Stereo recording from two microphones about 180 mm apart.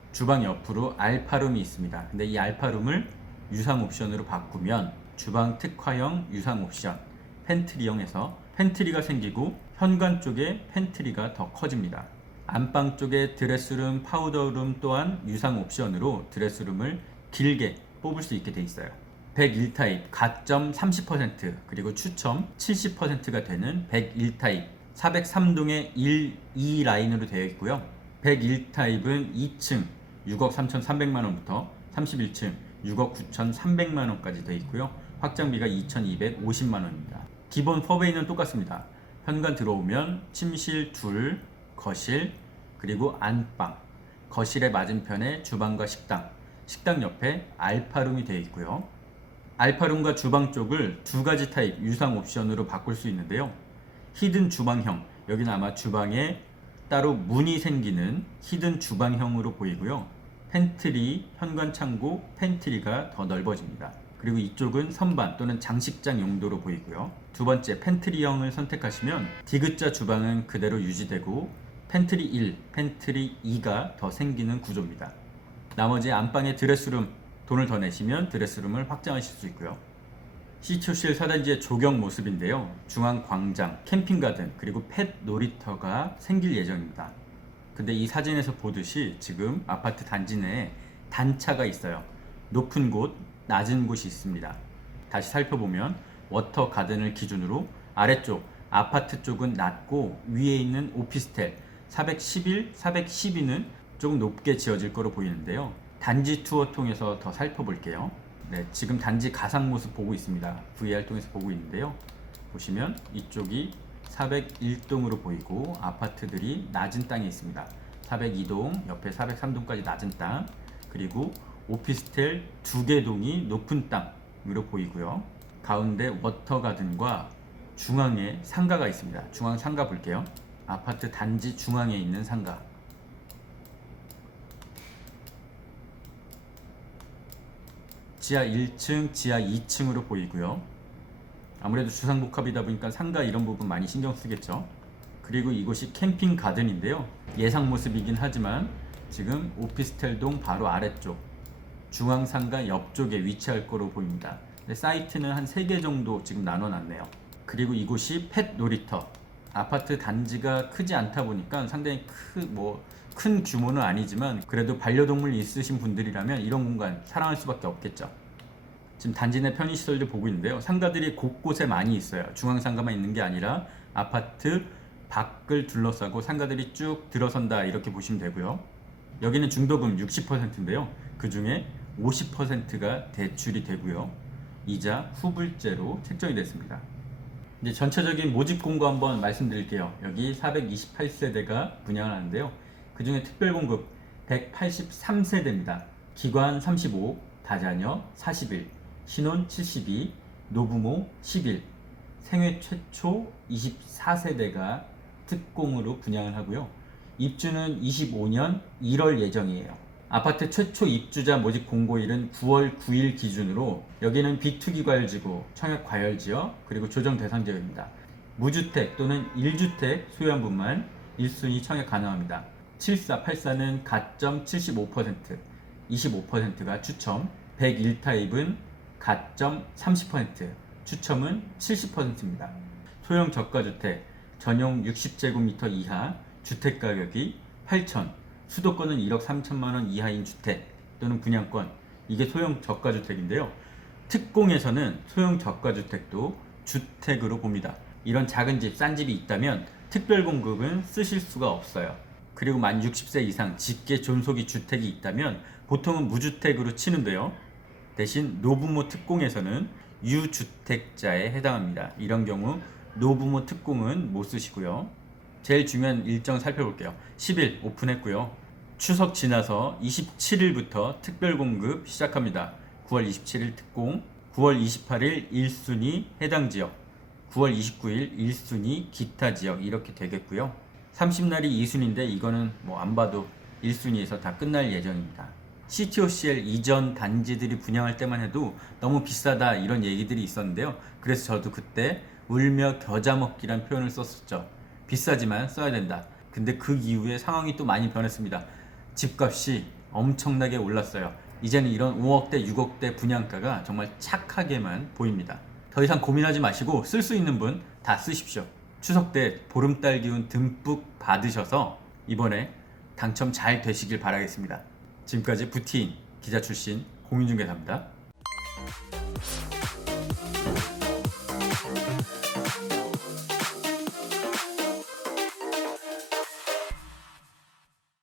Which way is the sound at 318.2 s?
Centre (ahead or behind).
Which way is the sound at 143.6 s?
10° right (ahead or behind).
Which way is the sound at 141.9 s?
15° right (ahead or behind).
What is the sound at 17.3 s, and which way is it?
Speech, 20° right (ahead or behind).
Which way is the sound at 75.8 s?
20° right (ahead or behind).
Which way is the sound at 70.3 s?
20° right (ahead or behind).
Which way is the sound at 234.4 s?
15° right (ahead or behind).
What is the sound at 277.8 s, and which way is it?
Speech, 15° right (ahead or behind).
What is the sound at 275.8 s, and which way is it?
Speech, 15° right (ahead or behind).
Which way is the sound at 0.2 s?
20° right (ahead or behind).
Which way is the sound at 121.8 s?
20° right (ahead or behind).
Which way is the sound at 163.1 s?
20° right (ahead or behind).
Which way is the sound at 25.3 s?
20° right (ahead or behind).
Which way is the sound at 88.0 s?
20° right (ahead or behind).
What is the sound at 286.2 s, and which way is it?
Speech, 15° right (ahead or behind).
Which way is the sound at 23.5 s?
20° right (ahead or behind).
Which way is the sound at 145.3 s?
20° right (ahead or behind).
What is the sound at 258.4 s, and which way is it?
Speech, 15° right (ahead or behind).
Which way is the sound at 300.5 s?
15° right (ahead or behind).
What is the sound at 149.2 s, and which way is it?
Speech, 15° right (ahead or behind).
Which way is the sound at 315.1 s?
20° right (ahead or behind).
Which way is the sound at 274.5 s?
Centre (ahead or behind).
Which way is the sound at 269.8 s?
Centre (ahead or behind).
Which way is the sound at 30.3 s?
20° right (ahead or behind).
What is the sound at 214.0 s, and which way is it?
Speech, 20° right (ahead or behind).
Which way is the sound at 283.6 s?
20° right (ahead or behind).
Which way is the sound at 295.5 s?
15° right (ahead or behind).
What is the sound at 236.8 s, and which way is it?
Speech, 20° right (ahead or behind).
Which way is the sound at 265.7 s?
15° right (ahead or behind).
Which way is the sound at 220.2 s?
25° right (ahead or behind).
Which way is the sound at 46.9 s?
20° right (ahead or behind).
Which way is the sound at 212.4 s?
25° right (ahead or behind).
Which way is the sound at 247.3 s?
20° right (ahead or behind).